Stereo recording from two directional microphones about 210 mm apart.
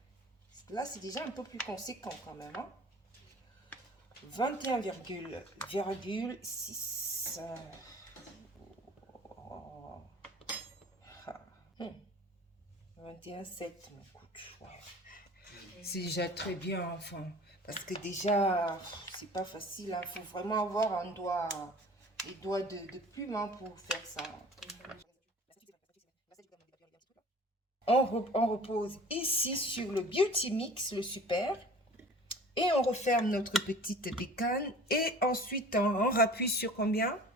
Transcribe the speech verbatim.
Là, c'est déjà un peu plus conséquent quand même. Hein. vingt et un virgule six. Oh. Hum. vingt et un virgule sept, mais écoute, ouais. C'est déjà très bien, enfin. Parce que déjà, c'est pas facile. Il hein. faut vraiment avoir un doigt, des doigts de, de plume hein, pour faire ça. On, re, on repose ici sur le Beauty Mix, le super. Et on referme notre petite bécane. Et ensuite, on, on rappuie sur combien?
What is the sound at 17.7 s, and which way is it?
Speech, 35° left (ahead or behind).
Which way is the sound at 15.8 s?
50° left (ahead or behind).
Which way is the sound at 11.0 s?
15° left (ahead or behind).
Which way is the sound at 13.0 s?
25° left (ahead or behind).